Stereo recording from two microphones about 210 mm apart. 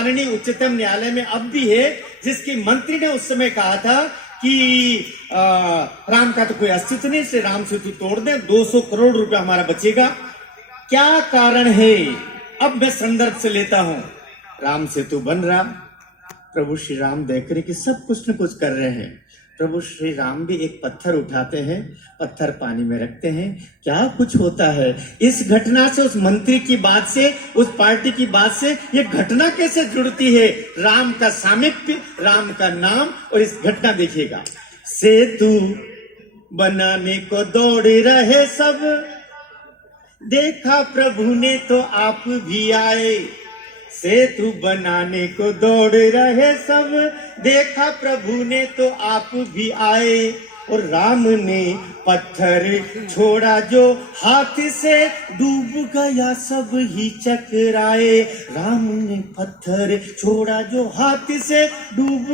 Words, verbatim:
माननीय उच्चतम न्यायालय में अब भी है, जिसकी मंत्री ने उस समय कहा था कि आ, राम का तो कोई अस्तित्व नहीं, से राम सेतु तोड़ दें, दो सौ करोड़ रुपया हमारा बचेगा। क्या कारण है? अब मैं संदर्भ से लेता हूं। राम सेतु बन रहा, प्रभु श्री राम देख रहे कि सब कुछ न कुछ कर रहे हैं। प्रभु श्री राम भी एक पत्थर उठाते हैं, पत्थर पानी में रखते हैं, क्या कुछ होता है। इस घटना से, उस मंत्री की बात से, उस पार्टी की बात से ये घटना कैसे जुड़ती है? राम का सामीप्य, राम का नाम, और इस घटना देखिएगा। सेतु बनाने को दौड़ रहे सब, देखा प्रभु ने तो आप भी आए। सेतु बनाने को दौड़ रहे सब, देखा प्रभु ने तो आप भी आए। और राम ने पत्थर छोड़ा जो हाथ से, डूब गया सब ही चकराए। राम ने पत्थर छोड़ा जो हाथ से, डूब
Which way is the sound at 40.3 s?
40° left (ahead or behind).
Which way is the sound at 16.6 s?
45° left (ahead or behind).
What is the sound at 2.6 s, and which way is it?
A woman's voice, 35° left (ahead or behind).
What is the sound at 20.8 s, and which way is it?
Speech, 45° left (ahead or behind).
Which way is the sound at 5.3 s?
35° left (ahead or behind).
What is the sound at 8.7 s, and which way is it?
A woman's voice, 35° left (ahead or behind).